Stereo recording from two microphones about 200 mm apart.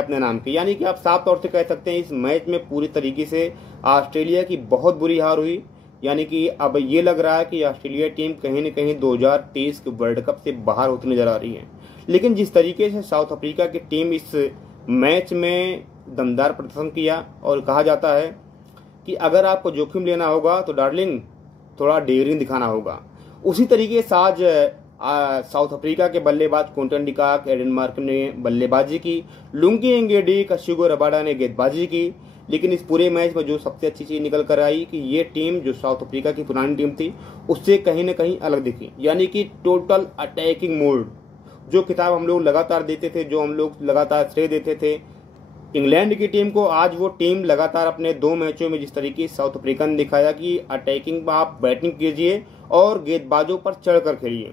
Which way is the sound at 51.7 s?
30° right (ahead or behind).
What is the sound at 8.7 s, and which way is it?
Speech, 20° right (ahead or behind).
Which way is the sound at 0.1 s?
25° right (ahead or behind).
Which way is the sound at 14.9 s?
20° right (ahead or behind).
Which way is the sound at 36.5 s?
25° right (ahead or behind).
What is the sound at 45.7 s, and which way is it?
Speech, 25° right (ahead or behind).